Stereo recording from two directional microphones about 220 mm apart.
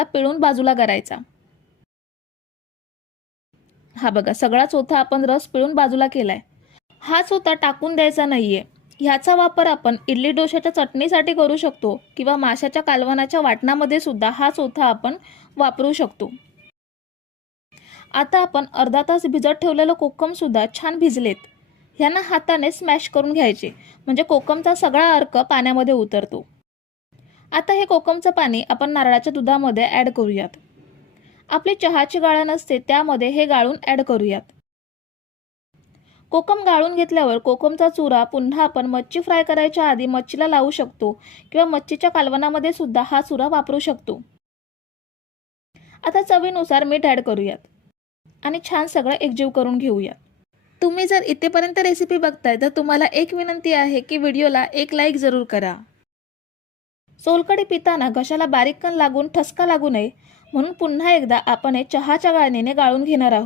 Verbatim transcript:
पिळून बाजूला करायचा। हा बघा सगळाच होता आपण रस पिळून बाजूला केलाय। हाच होता टाकून द्यायचा नाहीये। ह्याचा वापर आपण इडली डोशाच्या चटणीसाठी करू शकतो किंवा माशाच्या कालवणाच्या वाटणामध्ये सुद्धा हा चोथा आपण वापरू शकतो। आता आपण अर्धा तास भिजत ठेवलेलं कोकम सुद्धा छान भिजलेत। ह्यांना हाताने स्मॅश करून घ्यायचे म्हणजे कोकमचा सगळा अर्क पाण्यामध्ये उतरतो। आता हे कोकमचं पाणी आपण नारळाच्या दुधामध्ये ॲड करूयात। आपली चहाची गाळण असते त्यामध्ये हे गाळून ॲड करूयात। कोकम गाळून घेतल्यावर कोकमचा चुरा पुन्हा आपण मच्छी फ्राय करायच्या आधी मच्छीला लावू शकतो किंवा मच्छीच्या कालवणामध्ये सुद्धा हा चुरा वापरू शकतो। आता चवीनुसार मीठ ॲड करूयात आणि छान सगळं एकजीव करून घेऊयात। तुम्ही जर इथेपर्यंत रेसिपी बघताय तर तुम्हाला एक विनंती आहे की व्हिडिओला एक लाईक जरूर करा। सोलकढी पिताना घशाला बारीक कण लागून ठसका लागू नये म्हणून पुन्हा एकदा आपण हे चहाच्या गाळणीने गाळून घेणार आहोत।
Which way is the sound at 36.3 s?
30° left (ahead or behind).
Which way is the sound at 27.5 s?
30° left (ahead or behind).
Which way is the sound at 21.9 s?
35° left (ahead or behind).